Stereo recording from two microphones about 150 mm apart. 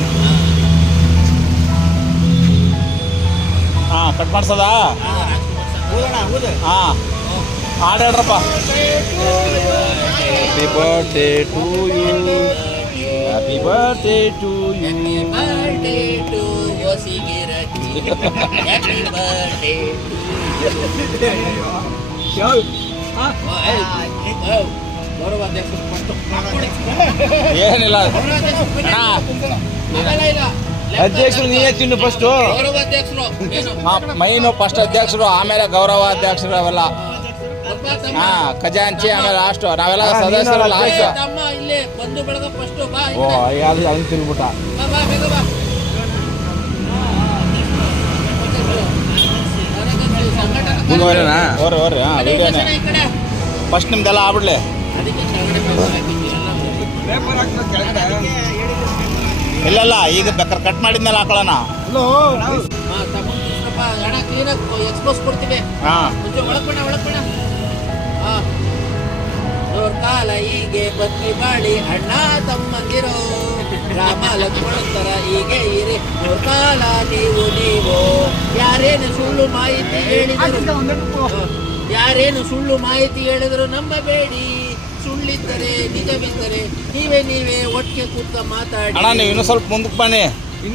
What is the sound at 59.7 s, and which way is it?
Speech, 50° left (ahead or behind).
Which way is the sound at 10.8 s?
10° left (ahead or behind).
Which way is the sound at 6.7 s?
35° left (ahead or behind).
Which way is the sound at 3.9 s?
35° left (ahead or behind).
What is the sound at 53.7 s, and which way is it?
Speech, 40° left (ahead or behind).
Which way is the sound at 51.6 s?
35° left (ahead or behind).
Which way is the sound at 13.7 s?
35° left (ahead or behind).